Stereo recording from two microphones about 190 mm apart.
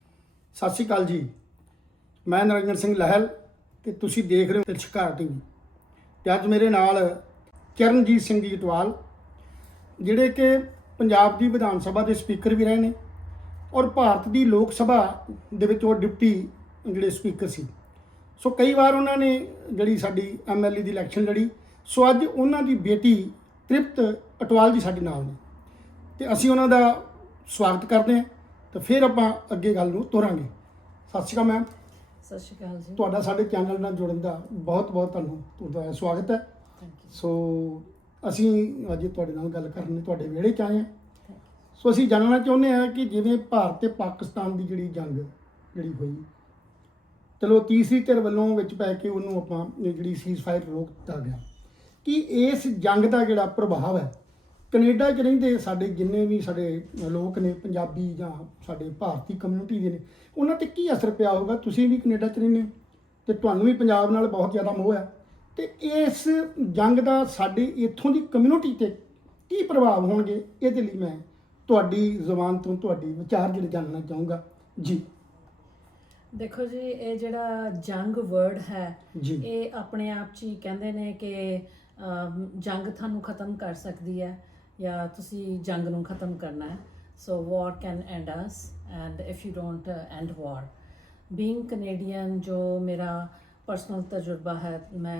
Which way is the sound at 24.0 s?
Centre (ahead or behind).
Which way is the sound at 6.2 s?
5° left (ahead or behind).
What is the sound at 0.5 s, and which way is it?
A man's voice, centre (ahead or behind).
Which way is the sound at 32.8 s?
Centre (ahead or behind).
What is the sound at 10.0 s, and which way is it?
A man's voice, 5° left (ahead or behind).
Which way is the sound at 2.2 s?
Centre (ahead or behind).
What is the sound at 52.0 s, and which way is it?
Speech, centre (ahead or behind).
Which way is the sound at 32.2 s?
15° right (ahead or behind).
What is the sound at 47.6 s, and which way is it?
Speech, centre (ahead or behind).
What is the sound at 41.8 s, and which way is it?
A man's voice, centre (ahead or behind).